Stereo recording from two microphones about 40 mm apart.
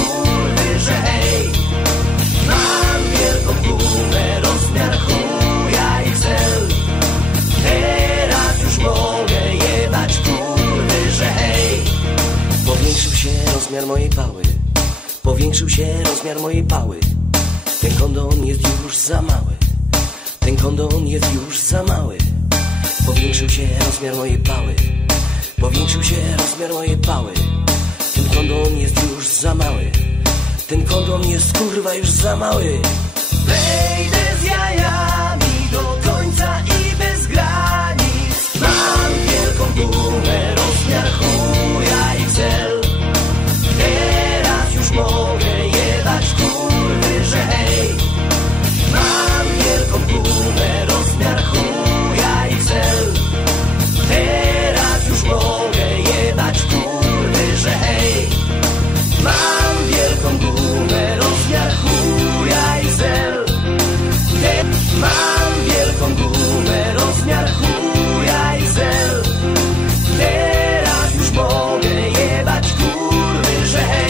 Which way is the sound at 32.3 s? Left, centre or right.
Right.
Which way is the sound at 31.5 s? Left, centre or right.
Centre.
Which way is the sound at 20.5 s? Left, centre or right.
Right.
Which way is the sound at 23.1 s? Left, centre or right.
Right.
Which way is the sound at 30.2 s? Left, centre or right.
Right.